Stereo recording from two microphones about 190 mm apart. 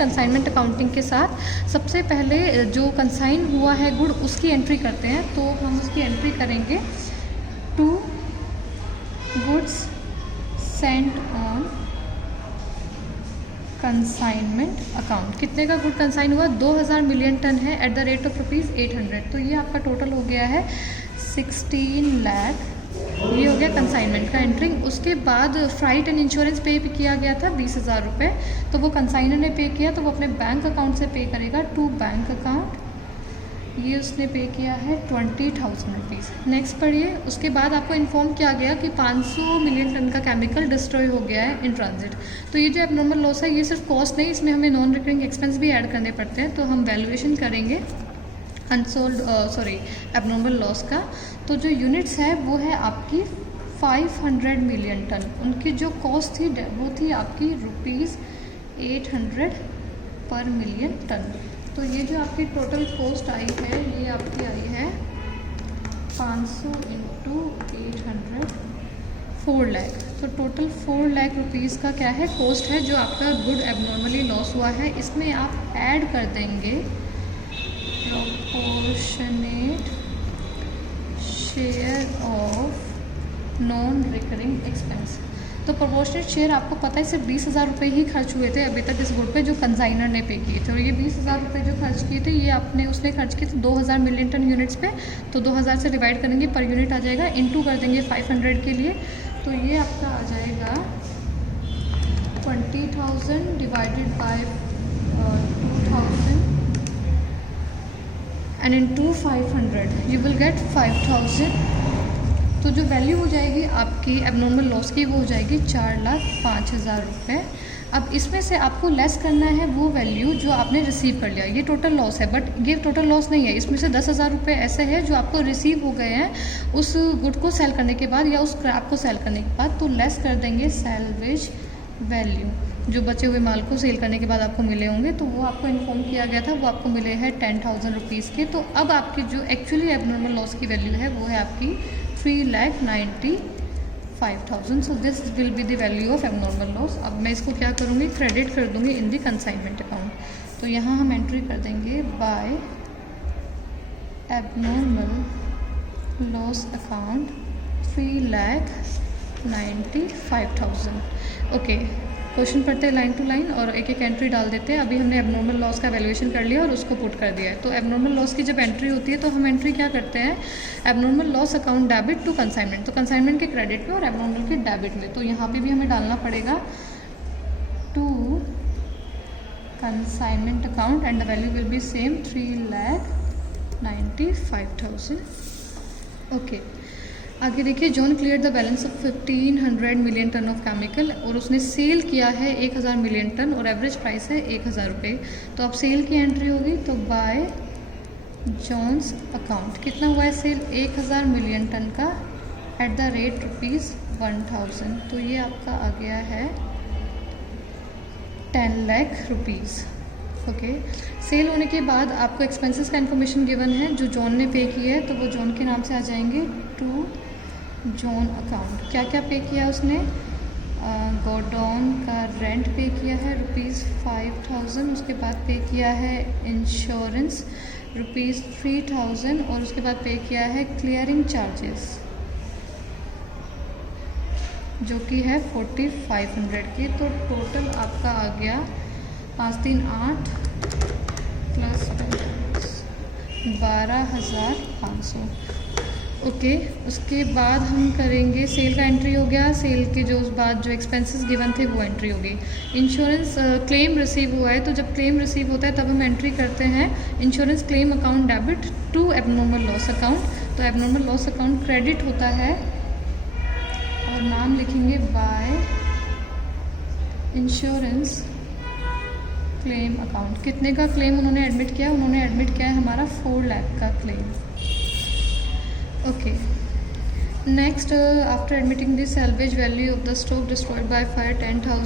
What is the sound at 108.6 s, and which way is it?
A woman's voice, 90° right.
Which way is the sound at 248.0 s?
85° right.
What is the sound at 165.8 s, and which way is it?
A woman's voice, 85° right.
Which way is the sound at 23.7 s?
75° right (ahead or behind).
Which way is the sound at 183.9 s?
85° right.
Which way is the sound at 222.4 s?
65° right (ahead or behind).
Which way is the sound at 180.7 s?
65° right (ahead or behind).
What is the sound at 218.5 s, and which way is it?
Speech, 50° right (ahead or behind).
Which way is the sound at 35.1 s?
70° right (ahead or behind).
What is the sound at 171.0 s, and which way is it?
A woman's voice, 55° right (ahead or behind).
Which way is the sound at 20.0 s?
65° right (ahead or behind).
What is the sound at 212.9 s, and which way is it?
A woman's voice, 90° right.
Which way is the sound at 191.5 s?
90° right.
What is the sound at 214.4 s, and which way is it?
A woman's voice, 90° right.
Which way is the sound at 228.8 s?
45° right (ahead or behind).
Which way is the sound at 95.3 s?
90° right.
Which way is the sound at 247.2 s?
70° right (ahead or behind).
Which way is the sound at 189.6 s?
75° right (ahead or behind).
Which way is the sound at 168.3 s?
85° right.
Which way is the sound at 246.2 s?
90° right.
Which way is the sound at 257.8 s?
75° right (ahead or behind).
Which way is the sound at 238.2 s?
75° right (ahead or behind).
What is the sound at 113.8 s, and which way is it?
A woman's voice, 75° right (ahead or behind).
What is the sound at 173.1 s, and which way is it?
A woman's voice, 75° right (ahead or behind).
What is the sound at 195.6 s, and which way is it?
A woman's voice, 90° right.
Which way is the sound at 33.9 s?
60° right (ahead or behind).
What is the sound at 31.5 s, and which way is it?
A woman's voice, 55° right (ahead or behind).